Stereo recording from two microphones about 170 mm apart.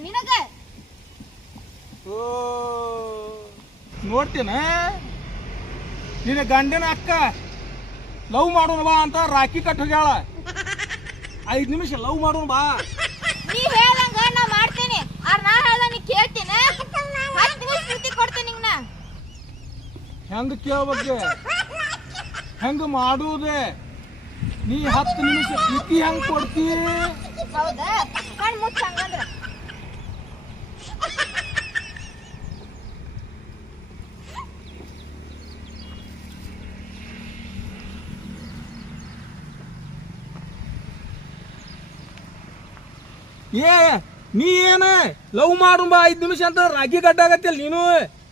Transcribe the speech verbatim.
ನಿನಗ ಓ ನೋಡ್ತೀನ ನಿನ್ನ ಗಂಡನ ಅಕ್ಕ ಲವ್ ಮಾಡೋಣ ಬಾ ಅಂತ ರಾಖಿ ಕಟ್ ಹೋಗ್ಯಾಳ. ಐದು ನಿಮಿಷ ಲವ್ ಮಾಡೋಣ ಬಾ. ನೀ ಹೇಳಂಗ ನಾ ಮಾಡ್ತೀನಿ. ಆರ್ ನಾ ಹೇಳ್ದ ನೀ ಕೇಳ್ತೀನಿ. ಹತ್ತು ನಿಮಿಷ ಪ್ರೀತಿ ಕೊಡ್ತೀನಿ ನಿಂಗ. ನಾ ಹೆಂಗ ಕೇಳಬೇಕು ಹೆಂಗ ಮಾಡುವುದೇ ನೀ ಹತ್ತು ನಿಮಿಷ ಪ್ರೀತಿ ಹೆಂಗ್ ಕೊಡ್ತಿ? ಹೌದಾ ಕಣ್ ಮುಚ್ಚ ಹಂಗಂದ್ರ ಏ ನೀ ಏನ ಲವ್ ಮಾಡು ಬಾ ಐದು ನಿಮಿಷ ಅಂತ ರಾಗಿ ಗಡ್ಡಾಗತ್ತಿಲ್ಲ ನೀನು.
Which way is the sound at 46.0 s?
5° left (ahead or behind).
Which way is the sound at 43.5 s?
35° left (ahead or behind).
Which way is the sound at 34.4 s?
Centre (ahead or behind).